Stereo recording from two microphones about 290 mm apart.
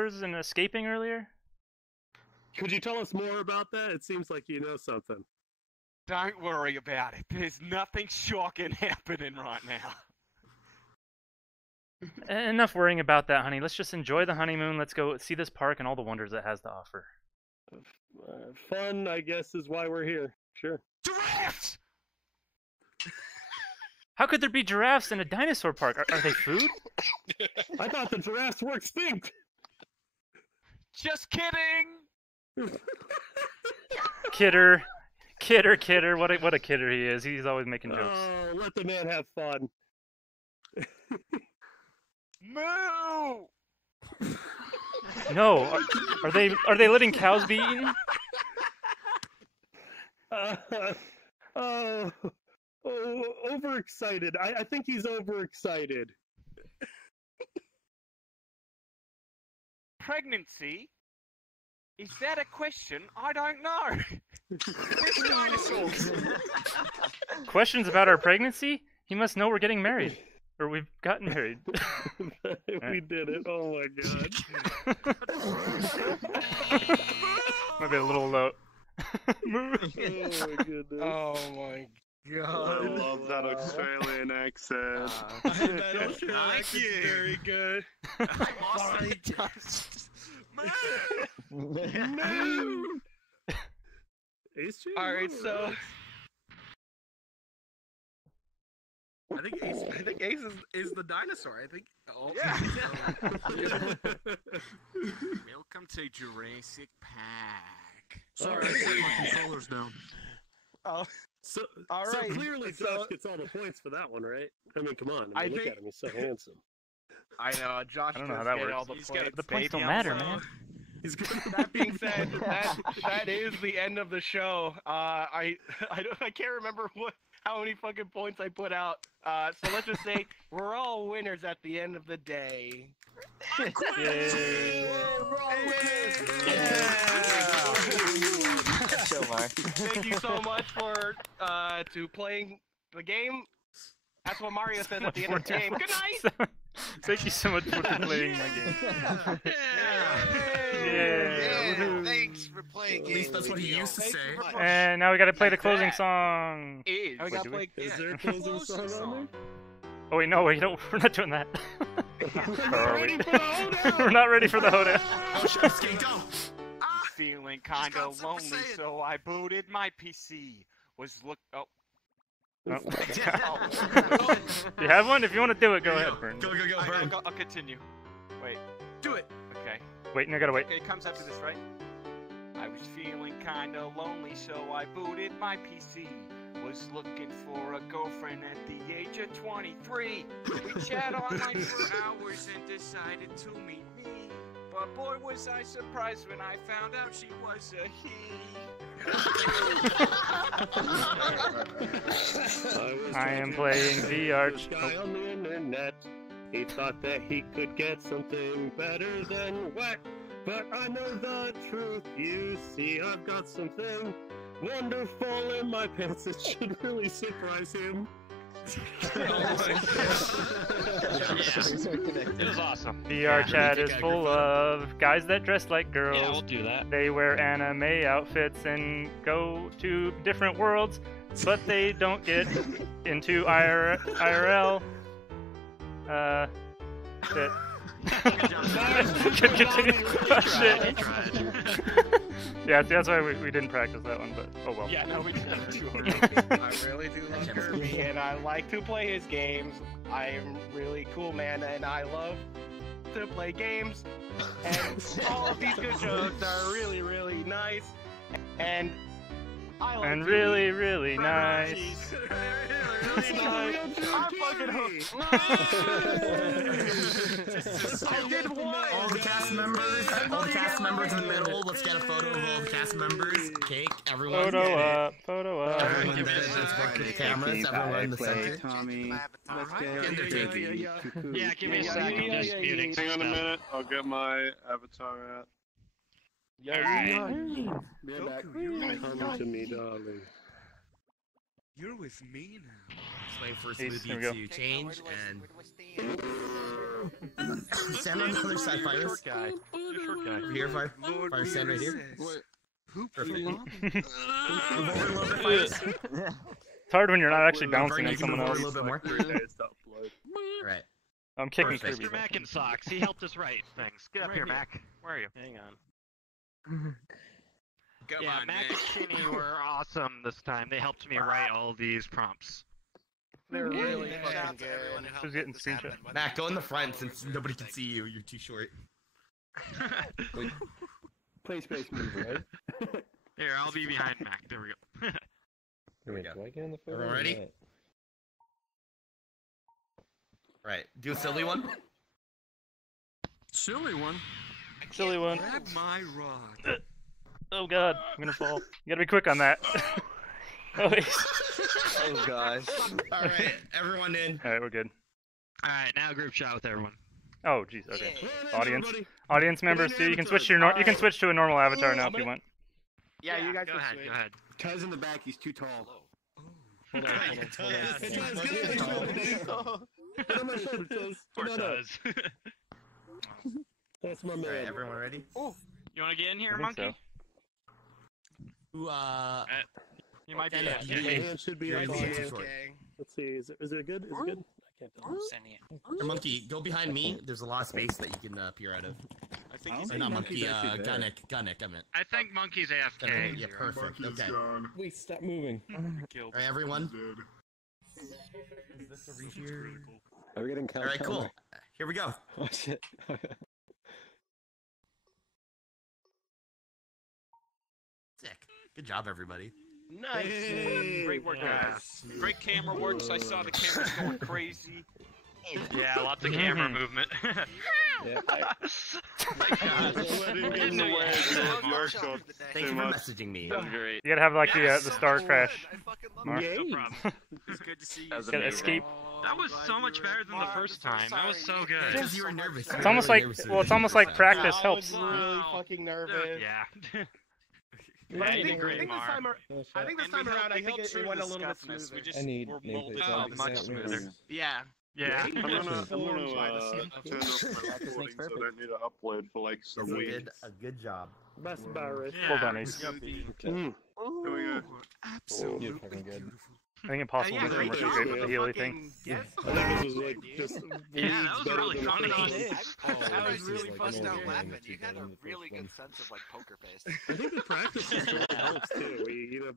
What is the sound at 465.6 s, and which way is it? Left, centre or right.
A man's voice, centre.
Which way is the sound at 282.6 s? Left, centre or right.
Right.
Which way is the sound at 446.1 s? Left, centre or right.
Right.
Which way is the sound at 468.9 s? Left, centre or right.
Left.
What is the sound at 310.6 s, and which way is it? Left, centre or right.
Speech, centre.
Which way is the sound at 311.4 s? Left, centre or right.
Centre.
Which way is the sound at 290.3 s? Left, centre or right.
Centre.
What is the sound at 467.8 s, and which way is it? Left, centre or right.
Speech, right.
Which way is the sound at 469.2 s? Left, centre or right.
Left.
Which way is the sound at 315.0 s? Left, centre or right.
Centre.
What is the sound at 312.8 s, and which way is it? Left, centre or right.
Speech, centre.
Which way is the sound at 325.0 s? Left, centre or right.
Left.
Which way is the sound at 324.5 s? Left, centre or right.
Centre.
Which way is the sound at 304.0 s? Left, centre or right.
Left.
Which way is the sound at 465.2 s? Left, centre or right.
Centre.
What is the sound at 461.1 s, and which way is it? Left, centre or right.
Speech, right.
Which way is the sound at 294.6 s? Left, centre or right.
Right.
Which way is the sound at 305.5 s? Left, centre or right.
Centre.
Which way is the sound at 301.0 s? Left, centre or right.
Left.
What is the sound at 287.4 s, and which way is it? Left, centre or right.
Speech, centre.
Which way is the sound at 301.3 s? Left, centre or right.
Centre.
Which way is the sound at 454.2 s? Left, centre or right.
Right.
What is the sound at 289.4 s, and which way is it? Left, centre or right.
Speech, left.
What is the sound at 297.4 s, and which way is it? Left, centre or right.
Speech, centre.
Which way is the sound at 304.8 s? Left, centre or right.
Centre.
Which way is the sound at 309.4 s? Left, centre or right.
Right.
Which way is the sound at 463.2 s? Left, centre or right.
Right.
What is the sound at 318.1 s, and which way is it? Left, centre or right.
Speech, left.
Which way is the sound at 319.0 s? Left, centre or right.
Centre.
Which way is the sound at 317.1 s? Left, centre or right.
Left.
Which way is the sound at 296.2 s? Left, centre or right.
Left.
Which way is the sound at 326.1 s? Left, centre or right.
Centre.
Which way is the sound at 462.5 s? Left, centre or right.
Centre.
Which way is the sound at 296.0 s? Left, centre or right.
Left.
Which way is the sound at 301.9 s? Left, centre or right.
Left.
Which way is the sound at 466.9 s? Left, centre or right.
Right.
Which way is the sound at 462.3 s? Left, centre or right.
Right.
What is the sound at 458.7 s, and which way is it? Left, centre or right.
Speech, right.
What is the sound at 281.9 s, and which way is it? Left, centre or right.
A man's voice, centre.